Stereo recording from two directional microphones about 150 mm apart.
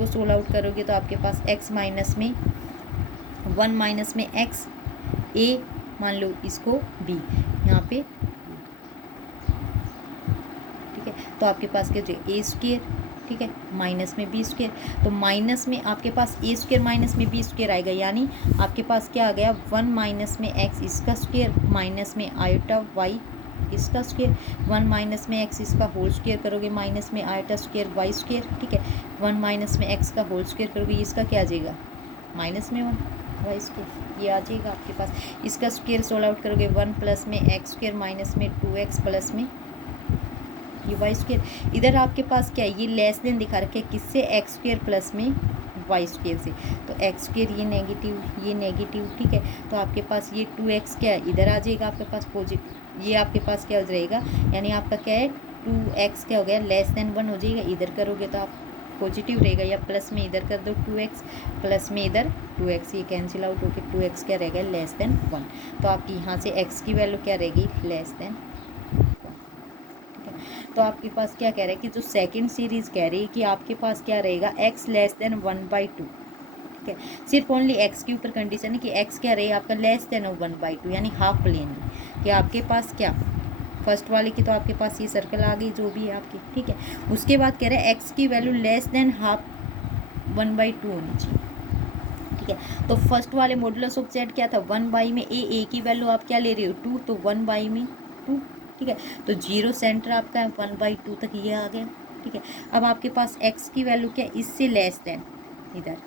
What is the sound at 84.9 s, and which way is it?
A woman's voice, 60° right (ahead or behind).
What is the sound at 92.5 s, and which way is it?
A woman's voice, 50° right (ahead or behind).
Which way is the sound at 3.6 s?
60° right (ahead or behind).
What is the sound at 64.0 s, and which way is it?
Speech, 50° right (ahead or behind).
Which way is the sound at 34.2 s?
50° right (ahead or behind).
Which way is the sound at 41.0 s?
50° right (ahead or behind).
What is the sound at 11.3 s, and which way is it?
A woman's voice, 55° right (ahead or behind).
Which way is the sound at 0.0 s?
55° right (ahead or behind).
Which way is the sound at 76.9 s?
50° right (ahead or behind).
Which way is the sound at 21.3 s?
45° right (ahead or behind).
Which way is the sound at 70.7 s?
50° right (ahead or behind).